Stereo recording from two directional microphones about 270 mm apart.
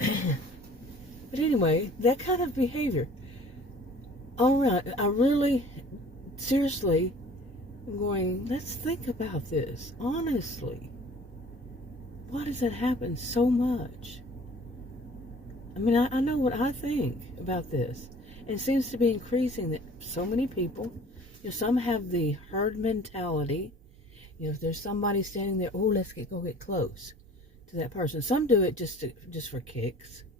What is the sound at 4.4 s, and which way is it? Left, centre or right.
Speech, left.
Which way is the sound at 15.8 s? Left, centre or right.
Left.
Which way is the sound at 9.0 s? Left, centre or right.
Left.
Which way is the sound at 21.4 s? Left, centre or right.
Left.